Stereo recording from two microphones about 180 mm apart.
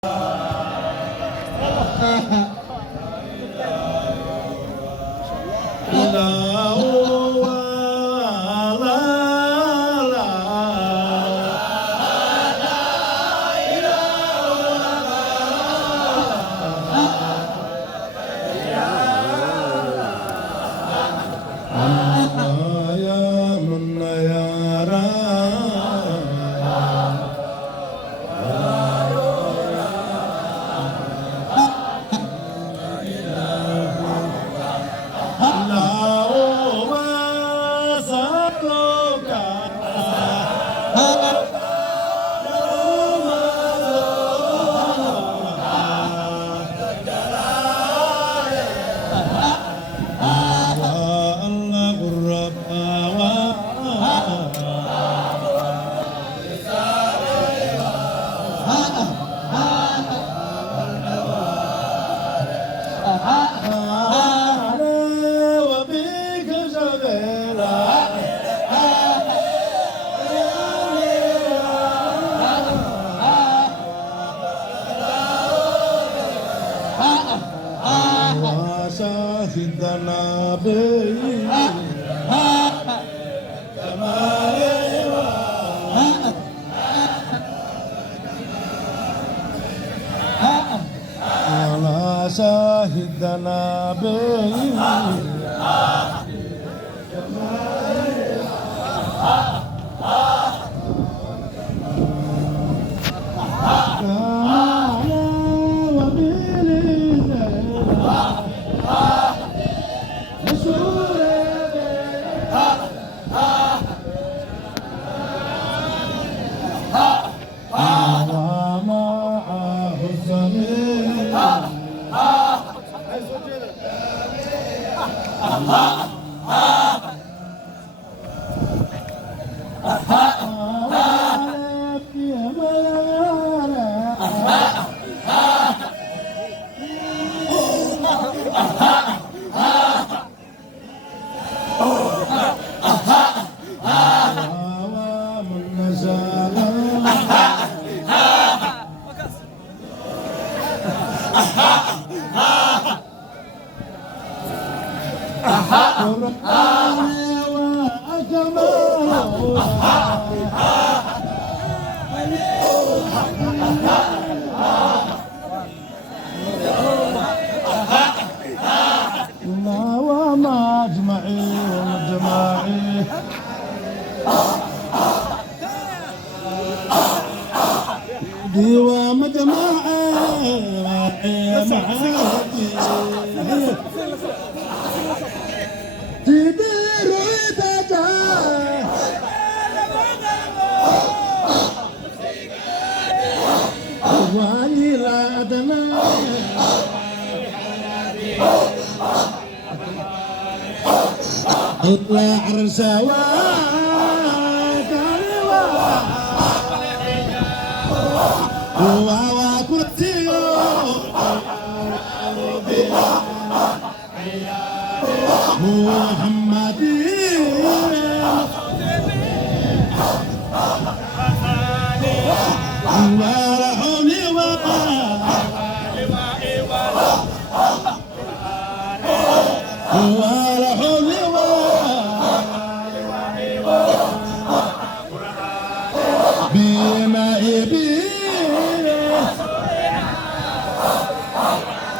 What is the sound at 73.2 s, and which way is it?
Music, 50° left (ahead or behind).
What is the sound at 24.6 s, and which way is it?
Music, 40° left (ahead or behind).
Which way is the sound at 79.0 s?
50° left (ahead or behind).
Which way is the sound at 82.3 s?
50° left (ahead or behind).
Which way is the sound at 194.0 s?
65° right (ahead or behind).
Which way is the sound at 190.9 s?
60° right (ahead or behind).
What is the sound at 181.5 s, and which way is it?
Speech, 55° right (ahead or behind).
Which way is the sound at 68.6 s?
55° left (ahead or behind).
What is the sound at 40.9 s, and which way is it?
Chant, 40° left (ahead or behind).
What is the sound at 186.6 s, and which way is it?
Music, 60° right (ahead or behind).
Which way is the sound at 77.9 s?
40° left (ahead or behind).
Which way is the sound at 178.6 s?
40° right (ahead or behind).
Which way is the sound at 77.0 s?
50° left (ahead or behind).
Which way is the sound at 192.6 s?
70° left (ahead or behind).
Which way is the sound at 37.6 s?
45° left (ahead or behind).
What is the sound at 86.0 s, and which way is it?
Music, 75° left (ahead or behind).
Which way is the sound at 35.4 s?
45° left (ahead or behind).